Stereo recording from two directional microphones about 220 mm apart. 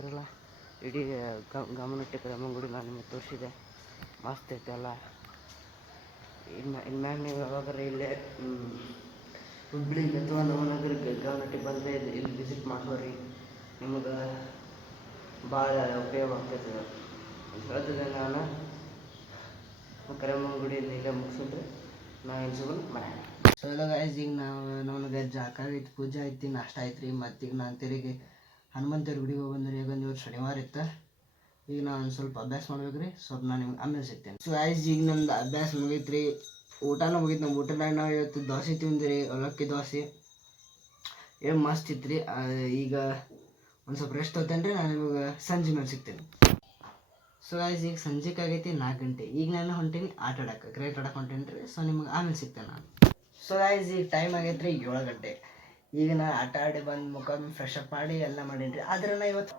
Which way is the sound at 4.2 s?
15° left (ahead or behind).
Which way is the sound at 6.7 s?
15° left (ahead or behind).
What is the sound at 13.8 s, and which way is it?
Speech, 10° left (ahead or behind).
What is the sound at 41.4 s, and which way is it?
Speech, 10° left (ahead or behind).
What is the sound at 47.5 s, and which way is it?
Speech, 10° left (ahead or behind).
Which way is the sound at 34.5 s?
15° left (ahead or behind).